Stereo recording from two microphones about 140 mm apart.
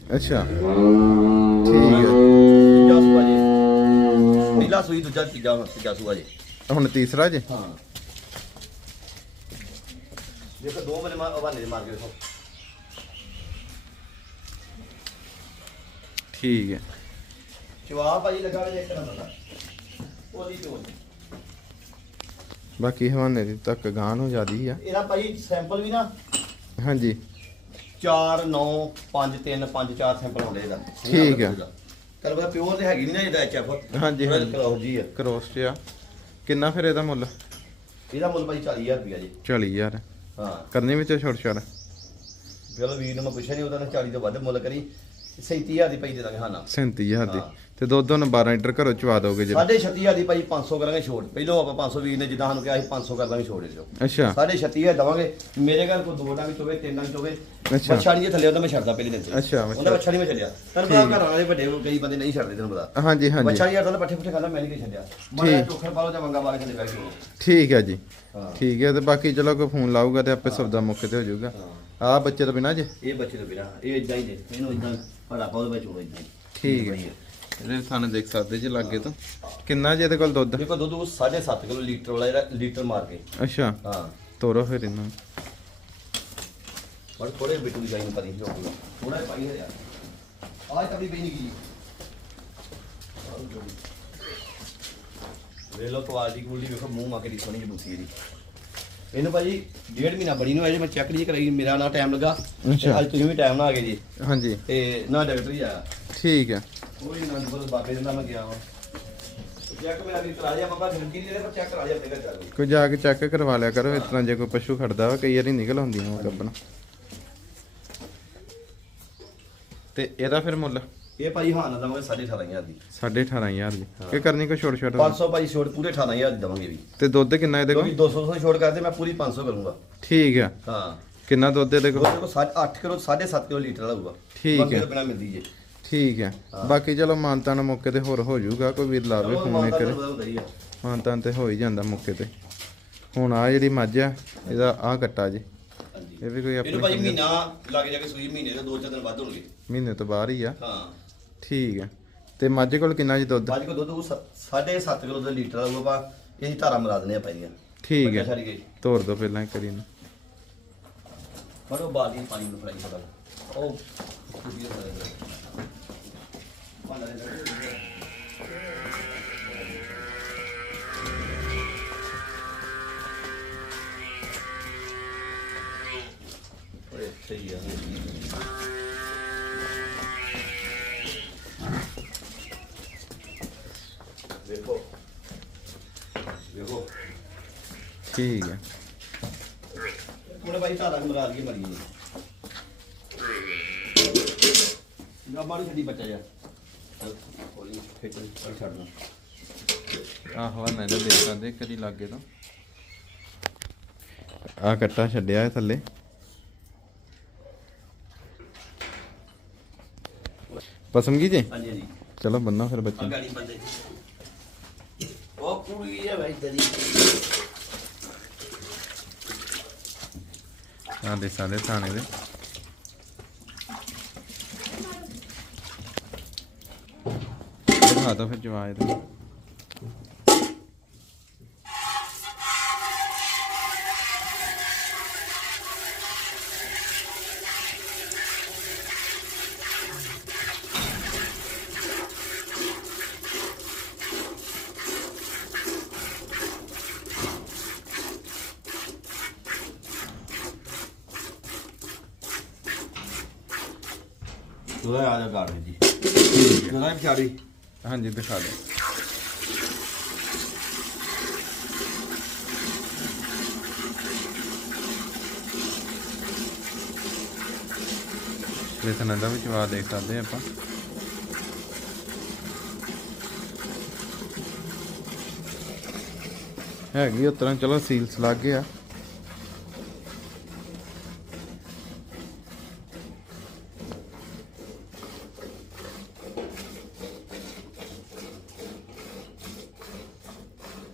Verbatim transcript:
ਅੱਛਾ ਠੀਕ ਹੈ। ਤੀਜਾ ਸੂਆ ਜੀ, ਪਹਿਲਾ ਸੂਈ ਦੂਜਾ ਤੀਜਾ ਤੀਜਾ ਸੂਆ ਜੀ, ਹੁਣ ਤੀਸਰਾ ਜੀ। ਹਾਂ ਦੇਖੋ ਦੋ ਮਨੇ ਮਾਰ ਹਵਾਨੇ ਮਾਰ ਕੇ ਦੇਖੋ। ਠੀਕ ਹੈ। ਜਵਾਬ ਭਾਜੀ ਲੱਗਾ ਵੇ ਇੱਕ ਨੰਬਰ ਦਾ ਉਹਦੀ ਚੋਣ। ਬਾਕੀ ਹਵਾਨੇ ਦੀ ਤੱਕ ਗਾਂ ਨੂੰ ਜ਼ਿਆਦੀ ਆ ਇਹਦਾ ਭਾਜੀ। ਸੈਂਪਲ ਵੀ ਨਾ ਹਾਂਜੀ ਚਾਰ ਨੌ ਪੰਜ ਤਿੰਨ ਪੰਜ ਚਾਰ ਸੈਂਪਲ ਹੁੰਦੇ ਇਹਦਾ। ਠੀਕ ਹੈ। ਕੱਲ ਬਤਾ ਪਿਓਰ ਤੇ ਹੈਗੀ ਨਹੀਂ ਨਾ ਇਹਦਾ ਐਚ ਐਫ। ਹਾਂਜੀ ਕ੍ਰੋਸ ਜੀ ਆ, ਕ੍ਰੋਸ ਤੇ ਆ। ਕਿੰਨਾ ਫਿਰ ਇਹਦਾ ਮੁੱਲ? ਇਹਦਾ ਮੁੱਲ ਭਾਜੀ ਚਾਲੀ ਹਜ਼ਾਰ ਰੁਪਇਆ ਜੀ। ਚਾਲੀ ਹਜ਼ਾਰ ਹਾਂ। ਕਰਨੀ ਵਿੱਚ ਛੋਟ ਛੋਟ ਚਲੋ ਵੀਰ ਨੂੰ ਮੈਂ ਪੁੱਛਿਆ ਨਹੀਂ, ਉਹਦਾ ਚਾਲੀ ਤੋਂ ਵੱਧ ਮੁੱਲ ਕਰੀ ਸੈਂਤੀ ਹਜ਼ਾਰ ਦੀ ਭਾਈ ਦੇ ਦਾਂਗੇ। ਹਾਂ ਨਾ ਸੈਂਤੀ ਹਜ਼ਾਰ ਦੀ ਤੇ ਦੁੱਧ ਨੂੰ ਬਾਰਾਂ ਲੀਟਰ ਘਰੋਂ ਚਵਾ ਦੋਗੇ ਜੀ। ਸਾਢੇ ਛੱਤੀ ਹਜ਼ਾਰ ਦੀ ਭਾਈ ਪੰਜ ਸੌ ਕਰਾਂਗੇ ਛੋਟ। ਪਹਿਲੋਂ ਆਪਾਂ ਪੰਜ ਸੌ ਵੀਰ ਨੇ ਜਿੱਦਾਂ ਸਾਨੂੰ ਕਿਹਾ ਸੀ ਪੰਜ ਸੌ ਕਰ ਦਾਂਗੇ ਛੋਟ ਦਿਓ। ਅੱਛਾ ਸਾਢੇ ਛੱਤੀ ਹਜ਼ਾਰ ਦਵਾਂਗੇ। ਮੇਰੇ ਘਰ ਕੋਈ ਦੋ ਡੰਗ ਚੋਵੇ ਤਿੰਨ ਡੰਗ ਚੋਵੇ ਬੱਛਾ ਨਹੀਂ ਥੱਲੇ ਉਹਦਾ ਮੈਂ ਛੱਡਦਾ ਪਹਿਲੇ ਦਿਨ। ਅੱਛਾ ਉਹਦਾ ਬੱਛਾ ਨਹੀਂ ਮੈਂ ਛੱਡਿਆ। ਤੈਨੂੰ ਪਤਾ ਘਰਾਂ ਵਾਲੇ ਵੱਡੇ ਕਈ ਬੰਦੇ ਨਹੀਂ ਛੱਡਦੇ ਤੈਨੂੰ ਪਤਾ। ਹਾਂਜੀ ਹਾਂਜੀ ਬੱਛਾ ਹਜ਼ਾਰ ਦਾ ਪੱਠੇ ਪੁੱਠੇ ਖਾਂਦਾ ਮੈਂ ਨਹੀਂ ਛੱਡਿਆ। ਮੈਂ ਚੋਖਰ ਪਾ ਲਓ ਜਾਂ ਮੰਗਾ ਪਾ ਕੇ ਥੱਲੇ ਬੈਠ ਜਾਓ। ਠੀਕ ਹੈ ਜੀ ਠੀਕ ਹੈ। ਤੇ ਬਾਕੀ ਚਲੋ ਕੋਈ ਫੋਨ ਲਾਊਗਾ ਤੇ ਆਪੇ ਸੌਦਾ ਮੌਕੇ ਤੇ ਹੋ ਜਾਊਗਾ। ਆਹ ਬੱਚੇ ਤੋਂ ਬਿਨਾਂ ਜੀ? ਇਹ ਬੱਚੇ ਤੋਂ ਬਿਨਾਂ ਇਹ ਇਦਾਂ ਹੀ ਜੇ ਇਹਨੂੰ ਇਦਾਂ ਭੜਾ ਪਾ ਉਹਦੇ ਵਿੱਚ ਹੋਣਾ ਇਦਾਂ। ਠੀਕ ਹੈ। ਇਹਦੇ ਥਾਣੇ ਦੇਖ ਸਕਦੇ ਜੀ ਲਾਗੇ ਤੋਂ। ਕਿੰਨਾ ਜੀ ਇਹਦੇ ਕੋਲ ਦੁੱਧ? ਦੇਖੋ ਦੁੱਧ ਸਾਢੇ ਸੱਤ ਕਿਲੋ ਲੀਟਰ ਵਾਲਾ ਜਿਹੜਾ ਲੀਟਰ ਮਾਰ ਕੇ। ਅੱਛਾ ਹਾਂ ਤੋਰੋ ਫਿਰ ਇਹਨਾਂ ਪਰ ਥੋੜੇ ਬਿੱਟੂ ਦੀ ਜਾਈ ਨੂੰ ਪਤਾ ਨਹੀਂ ਹੋਊਗਾ ਥੋੜਾ ਪਾਈ ਹੈ ਯਾਰ। ਆਜ ਤੱਕ ਵੀ ਨਹੀਂ ਗਈ ਵੇ ਲੋ ਕੁਆਲਿਟੀ ਕੁਆਲਿਟੀ ਵੇਖੋ ਮੂੰਹ ਮਾ ਕੇ ਦੀ ਸੋਹਣੀ ਜਿਹੀ ਬੂਸੀ ਇਹਦੀ। ਇਹਨੂੰ ਭਾਜੀ ਡੇਢ ਮਹੀਨਾ ਬੜੀ ਨੂੰ ਆਇਆ ਜੀ। ਮੈਂ ਚੈੱਕ ਨਹੀਂ ਕਰਾਈ, ਮੇਰਾ ਨਾ ਟਾਈਮ ਲੱਗਾ। ਅੱਜ ਤੁਸੀਂ ਵੀ ਟਾਈਮ ਨਾਲ ਆ ਗਏ ਜੀ। ਹਾਂਜੀ ਤੇ ਨਾ ਡਾਕਟਰ ਹੀ ਆਇਆ। ਠੀਕ ਹੈ। ਕੋਈ ਨਾ ਬੋਲ ਬਾਬੇ ਦੇ ਨਾਲ ਮੈਂ ਗਿਆ ਵਾ ਚੈੱਕ ਮੇਰਾ ਵੀ ਕਰਾ ਲਿਆ ਬਾਬਾ ਗਰੰਟੀ ਦੇ ਪਰ ਚੈੱਕ ਕਰਾ ਲਿਆ ਆਪਣੇ ਘਰ ਜਾ ਕੇ। ਕੋਈ ਜਾ ਕੇ ਚੈੱਕ ਕਰਵਾ ਲਿਆ ਕਰੋ ਇਸ ਤਰ੍ਹਾਂ ਜੇ ਕੋਈ ਪਸ਼ੂ ਖੜਦਾ ਵਾ ਕਈ ਵਾਰੀ ਨਿਕਲ ਆਉਂਦੀਆਂ ਉਹ ਗੱਬਣਾ। ਤੇ ਇਹਦਾ ਫਿਰ ਮੁੱਲ? ਇਹ ਭਾਈ ਹਾਂ ਨਾ ਦਵਾਂਗੇ ਸਾਢੇ ਅਠਾਰਾਂ ਹਜ਼ਾਰ ਦੀ। ਸਾਢੇ ਅਠਾਰਾਂ ਹਜ਼ਾਰ ਦੀ ਇਹ ਕਰਨੀ ਕੋਈ ਛੋਟ ਛੋਟ? ਪੰਜ ਸੌ ਭਾਈ ਛੋਟ ਪੂਰੇ ਅਠਾਰਾਂ ਹਜ਼ਾਰ ਦੀ ਦਵਾਂਗੇ ਵੀ। ਤੇ ਦੁੱਧ ਕਿੰਨਾ ਇਹਦੇ ਕੋਲ? ਦੋ ਸੌ ਛੋਟ ਕਰਦੇ ਮੈਂ ਪੂਰੀ ਪੰਜ ਸੌ ਕਰੂੰਗਾ। ਠੀਕ ਹੈ। ਹਾਂ ਕਿੰਨਾ ਦੁੱਧ ਇਹਦੇ ਕੋਲ? ਅੱਠ ਕਿਲੋ ਸਾਢੇ ਸੱਤ ਕਿਲੋ ਲੀਟਰ ਵਾਲਾ ਹੋਊਗਾ। ਠੀਕ ਹੈ ਬਿਨਾ ਮਿਲਦੀ ਜੇ। ਠੀਕ ਹੈ। ਬਾਕੀ ਚਲੋ ਮਾਨਤਾਨ ਮੌਕੇ ਤੇ ਹੋਰ ਹੋ ਜਾਊਗਾ। ਕੋਈ ਵੀਰ ਲਾਵੇ ਫੋਨ ਕਰੇ ਮਾਨਤਾਨ ਤੇ ਹੋ ਹੀ ਜਾਂਦਾ ਮੌਕੇ ਤੇ। ਹੁਣ ਆ ਜਿਹੜੀ ਮੱਝ ਆ ਇਹਦਾ ਆਹ ਕੱਟਾ ਜੀ ਇਹ ਵੀ ਕੋਈ ਆਪਣੇ ਭਾਈ ਮਹੀਨਾ ਲੱਗ ਜਾ ਕੇ ਸੂਈ ਮਹੀਨੇ ਤੋਂ ਦੋ ਚਾਰ ਦਿਨ ਵੱਧ ਹੋਣਗੇ। ਮਹੀਨੇ ਤੋਂ ਬਾਹਰ ਹੀ ਆ। ਹਾਂ ਠੀਕ ਹੈ। ਤੇ ਮੱਝ ਕੋਲ ਕਿੰਨਾ ਜੀ ਦੁੱਧ? ਮੱਝ ਕੋਲ ਦੁੱਧ ਸਾਢੇ ਸੱਤ ਕਿਲੋ ਦਾ ਲੀਟਰ ਆਊਗਾ। ਇਹਦੀ ਧਾਰਾ ਮਰਾ ਦਿੰਦੇ ਆ ਪਹਿਲੀਆਂ। ਠੀਕ ਹੈ ਤੋੜ ਦੋ ਪਹਿਲਾਂ ਇੱਕ ਵਾਰੀ ਨੂੰ ਬੜੋ ਬਾਲਟੀ ਪਾਣੀ ਨੂੰ ਫਰਾਈ ਥੋੜਾ ਉਹ ਸਹੀ ਆ। ਦੇਖੋ ਦੇਖੋ ਠੀਕ ਹੈ। ਕੋਲੇ ਭਾਈ ਧਾਰਾ ਮਰਾ ਲਈਏ ਮਰੀ ਜੀ ਗੱਬਾ ਨਹੀਂ ਛੱਡੀ ਬੱਚਾ ਯਾਰ ਕੋਈ ਫੇਟ ਨਹੀਂ ਛੱਡਣਾ। ਆਹੋ ਨਾ ਇਹਦੇ ਦੇਖ ਸਕਦੇ ਕਦੀ ਲਾਗੇ ਤੋਂ ਆ ਕੱਟਾ ਛੱਡਿਆ ਥੱਲੇ। ਪਸੰਦਗੀ ਜੀ? ਹਾਂਜੀ ਹਾਂਜੀ ਚਲੋ ਬੰਨਾ ਫਿਰ ਬੱਚੇ ਗਾੜੀ ਬੰਦੇ ਉਹ ਪੂਰੀ ਹੈ ਭਾਈ ਤੇਰੀ। ਆ ਦੇ ਸਾਰੇ ਥਾਣੇ ਦੇ ਦਿਖਾ ਦੋ ਫਿਰ ਜਵਾ ਇਹਦੇ। ਆ ਜਾ ਗਾੜ ਜੀ ਜਦਾ ਪਿਛਾੜੀ। ਹਾਂਜੀ ਦਿਖਾ ਦੇ। ਵੇਖਣ ਦਾ ਵੀ ਜਵਾਬ ਦੇਖ ਸਕਦੇ ਆਪਾਂ। ਹੈਗੀ ਉਸ ਤਰ੍ਹਾਂ ਚਲੋ ਸੀਲਸ ਲੱਗ ਗਿਆ।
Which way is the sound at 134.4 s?
20° left (ahead or behind).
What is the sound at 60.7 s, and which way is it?
A man's voice, 90° right.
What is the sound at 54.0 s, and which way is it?
Speech, 15° left (ahead or behind).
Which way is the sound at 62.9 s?
25° left (ahead or behind).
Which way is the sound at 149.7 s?
20° left (ahead or behind).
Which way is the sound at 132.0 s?
Centre (ahead or behind).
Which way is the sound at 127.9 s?
5° right (ahead or behind).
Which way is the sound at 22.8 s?
20° left (ahead or behind).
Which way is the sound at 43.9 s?
5° right (ahead or behind).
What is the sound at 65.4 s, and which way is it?
Speech, 20° left (ahead or behind).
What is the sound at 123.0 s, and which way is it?
Speech, 15° left (ahead or behind).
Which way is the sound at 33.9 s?
15° left (ahead or behind).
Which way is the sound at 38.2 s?
Centre (ahead or behind).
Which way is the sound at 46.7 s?
15° left (ahead or behind).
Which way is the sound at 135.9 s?
25° left (ahead or behind).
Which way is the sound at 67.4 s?
25° left (ahead or behind).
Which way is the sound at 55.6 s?
55° right (ahead or behind).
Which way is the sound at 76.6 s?
20° left (ahead or behind).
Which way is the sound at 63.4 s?
Centre (ahead or behind).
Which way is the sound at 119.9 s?
10° left (ahead or behind).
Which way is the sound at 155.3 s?
Centre (ahead or behind).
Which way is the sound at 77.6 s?
5° left (ahead or behind).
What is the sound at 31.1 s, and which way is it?
Speech, 25° left (ahead or behind).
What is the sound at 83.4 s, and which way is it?
Speech, 15° left (ahead or behind).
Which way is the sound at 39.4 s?
15° left (ahead or behind).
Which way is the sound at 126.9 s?
15° left (ahead or behind).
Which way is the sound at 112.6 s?
20° left (ahead or behind).